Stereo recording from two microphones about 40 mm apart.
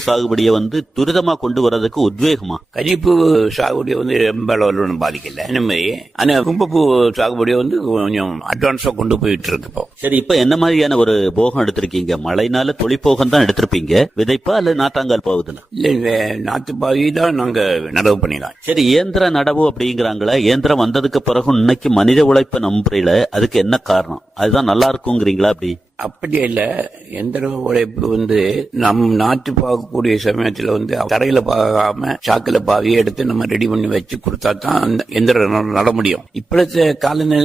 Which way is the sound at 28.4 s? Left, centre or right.
Centre.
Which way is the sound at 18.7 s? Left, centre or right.
Centre.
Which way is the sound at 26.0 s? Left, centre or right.
Right.